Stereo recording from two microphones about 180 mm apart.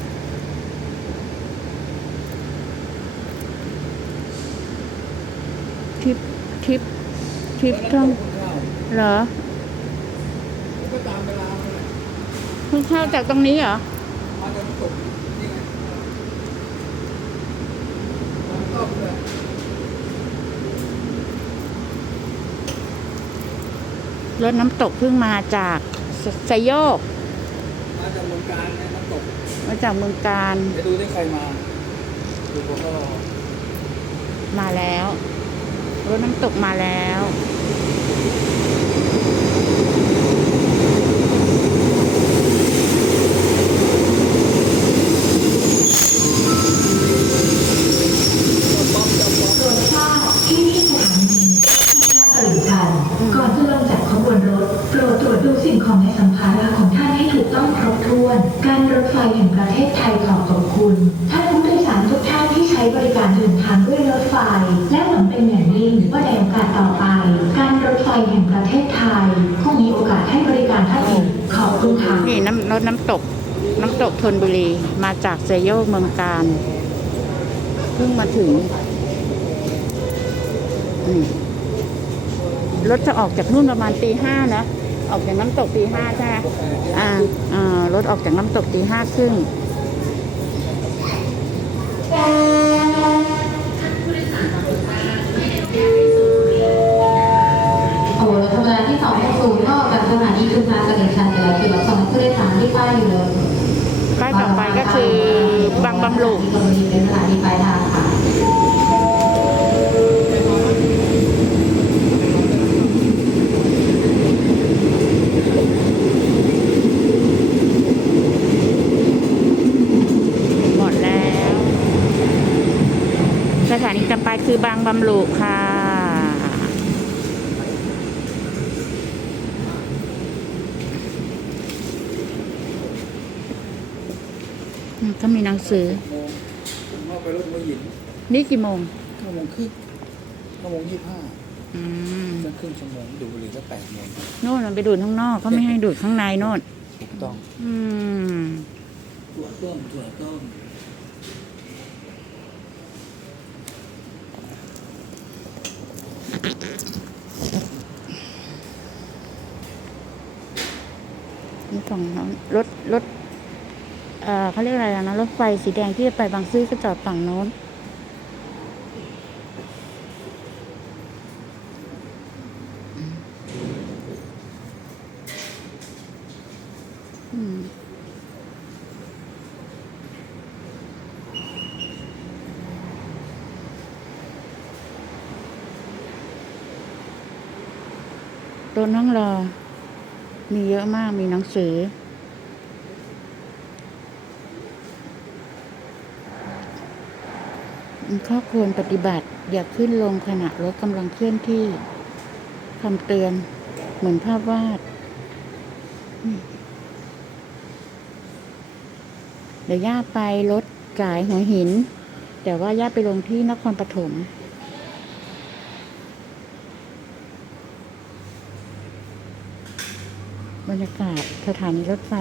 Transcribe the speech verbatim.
ทริปทริปทริปท่องเหรอเพิ่งเข้าจากตรงนี้เหรอรถน้ำตกเพิ่งมาจากไซโยกมาจากเมืองการเนี่ยน้ำตกมาจากเมืองการไปดูได้ใครมาดูผมก็มาแล้วรถน้ำตกมาแล้วก่อนจะลงจากขบวนรถโปรดตรวจดูสิ่งของในสัมภาระของท่านให้ถูกต้องครบถ้วนการรถไฟแห่งประเทศไทยขอขอบคุณท่านผู้โดยสารทุกท่านที่ใช้บริการเดินทางด้วยรถไฟและหวังเป็นอย่างยิ่งว่าในโอกาสต่อไปการรถไฟแห่งประเทศไทยคงมีโอกาสให้บริการท่านอีกขอบคุณค่ะนี่น้ำรถน้ำตกน้ำตกธนบุรีมาจากไซโยกเมืองการเพิ่งมาถึงนี่รถจะออกจากนู่นประมาณตีห้านะออกจากน้ำตกตีห้าใช่ไหมอ่าอ่ารถออกจากน้ำตกตีห้าครึ่งโอ้แล้วเวลาที่สองหกศูนย์ก็ออกจากสถานีคือมาจากเอกชันแต่ละคือเราส่งผู้โดยสารที่ป้ายอยู่เลยป้ายต่อไปก็คือบางบำรุงเป็นสถานีปลายทางค่ะสถานีต่อไปคือบางบำรุงค่ะก็มีหนังสือไปรถหัวหินนี่กี่โมงห้าโมงครึ่งห้าโมงยี่สิบห้าอืมจะครึ่งชั่วโมงดูหรือว่าแปดโมงโน่นมันไปดูดข้างนอกเขาไม่ให้ดูดข้างในโน่นถูกต้องอืมถั่วต้มถั่วต้มนี่ฝั่งน้องรถรถเอ่อเขาเรียกอะไรนะรถไฟสีแดงที่จะไปบางซื่อก็จอดฝั่งโน้นรถนั่งรอมีเยอะมากมีหนังสือข้อควรปฏิบัติอย่าขึ้นลงขณะรถกำลังเคลื่อนที่คำเตือนเหมือนภาพวาดเดี๋ยวย่าไปรถสายหัวหินแต่ว่าย่าไปลงที่นครปฐมบรรยากาศสถานีรถไฟ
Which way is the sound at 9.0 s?
10° left (ahead or behind).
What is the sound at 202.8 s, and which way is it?
Speech, 10° left (ahead or behind).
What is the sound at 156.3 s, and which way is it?
Squish, 60° right (ahead or behind).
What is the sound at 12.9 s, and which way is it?
Speech, centre (ahead or behind).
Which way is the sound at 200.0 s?
5° left (ahead or behind).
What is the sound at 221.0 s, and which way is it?
Speech, 5° right (ahead or behind).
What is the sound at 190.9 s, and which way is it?
Speech, centre (ahead or behind).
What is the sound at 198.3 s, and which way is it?
A woman's voice, 10° left (ahead or behind).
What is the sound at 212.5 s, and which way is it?
Speech, centre (ahead or behind).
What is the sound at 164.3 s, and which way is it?
Speech, 5° left (ahead or behind).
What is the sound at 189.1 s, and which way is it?
Speech, 5° right (ahead or behind).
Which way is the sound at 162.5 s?
5° left (ahead or behind).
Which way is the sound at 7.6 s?
10° left (ahead or behind).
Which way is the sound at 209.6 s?
Centre (ahead or behind).